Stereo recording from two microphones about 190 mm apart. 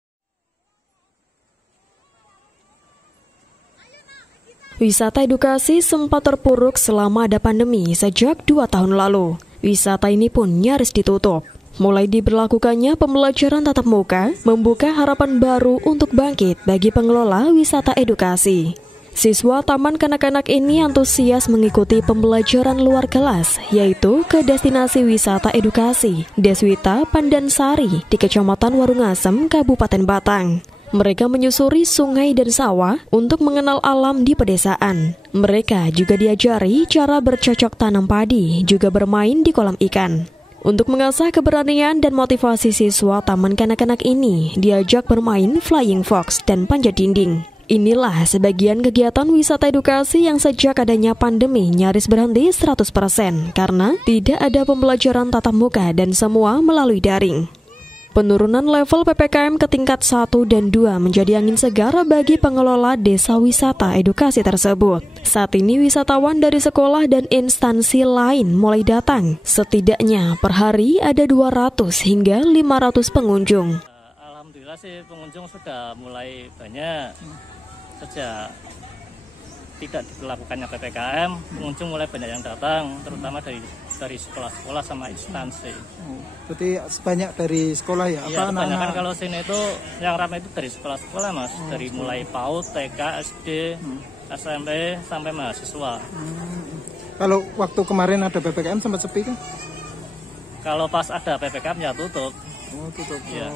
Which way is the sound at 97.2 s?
5° right (ahead or behind).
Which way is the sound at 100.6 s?
Centre (ahead or behind).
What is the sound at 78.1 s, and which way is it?
Speech, centre (ahead or behind).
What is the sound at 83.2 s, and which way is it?
Speech, 5° right (ahead or behind).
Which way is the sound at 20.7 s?
Centre (ahead or behind).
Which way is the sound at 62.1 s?
Centre (ahead or behind).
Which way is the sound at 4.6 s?
Centre (ahead or behind).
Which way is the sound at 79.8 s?
Centre (ahead or behind).